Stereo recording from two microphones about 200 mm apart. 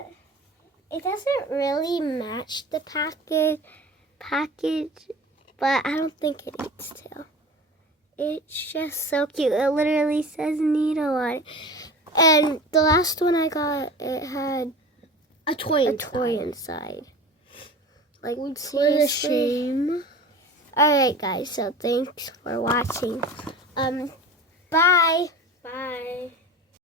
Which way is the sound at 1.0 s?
15° left (ahead or behind).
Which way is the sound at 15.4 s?
25° left (ahead or behind).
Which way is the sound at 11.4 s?
25° left (ahead or behind).